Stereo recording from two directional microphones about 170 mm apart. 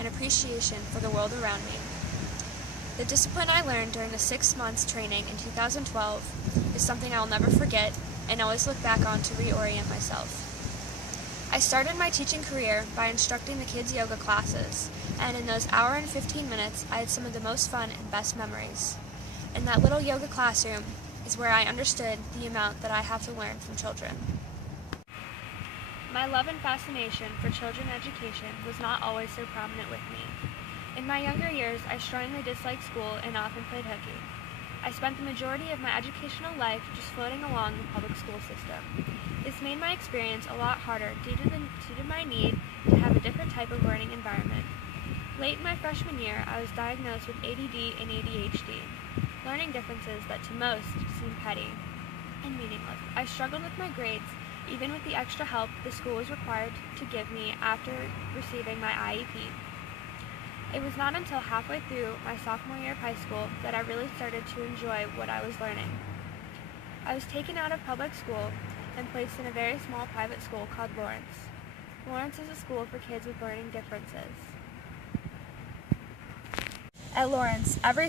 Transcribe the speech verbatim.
and appreciation for the world around me. The discipline I learned during the six months training in two thousand twelve is something I will never forget and always look back on to reorient myself. I started my teaching career by instructing the kids' yoga classes, and in those hour and fifteen minutes, I had some of the most fun and best memories. In that little yoga classroom is where I understood the amount that I have to learn from children. My love and fascination for children education was not always so prominent with me. In my younger years, I strongly disliked school and often played hooky. I spent the majority of my educational life just floating along the public school system. This made my experience a lot harder due to, the, due to my need to have a different type of learning environment. Late in my freshman year, I was diagnosed with A D D and A D H D, learning differences that to most seem petty and meaningless. I struggled with my grades, even with the extra help the school was required to give me after receiving my I E P. It was not until halfway through my sophomore year of high school that I really started to enjoy what I was learning. I was taken out of public school and placed in a very small private school called Lawrence. Lawrence is a school for kids with learning differences. At Lawrence, every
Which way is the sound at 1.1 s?
20° right (ahead or behind).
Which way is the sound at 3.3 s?
20° right (ahead or behind).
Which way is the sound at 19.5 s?
15° right (ahead or behind).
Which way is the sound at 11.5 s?
15° right (ahead or behind).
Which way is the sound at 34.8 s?
Centre (ahead or behind).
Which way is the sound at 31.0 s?
5° right (ahead or behind).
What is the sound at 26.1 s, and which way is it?
Speech, centre (ahead or behind).